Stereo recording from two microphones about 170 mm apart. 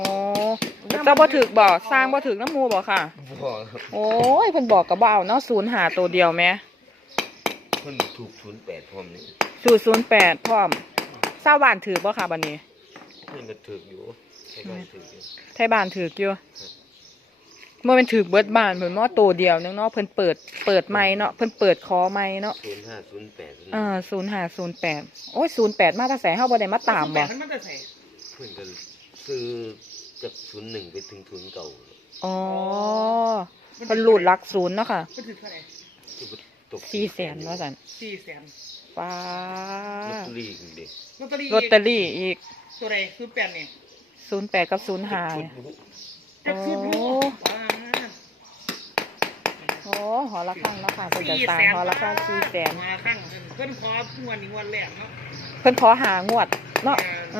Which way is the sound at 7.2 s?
Centre (ahead or behind).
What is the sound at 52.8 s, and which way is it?
Speech, 85° right.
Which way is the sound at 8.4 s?
5° right (ahead or behind).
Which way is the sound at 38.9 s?
15° right (ahead or behind).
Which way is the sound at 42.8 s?
80° right.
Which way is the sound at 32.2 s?
5° right (ahead or behind).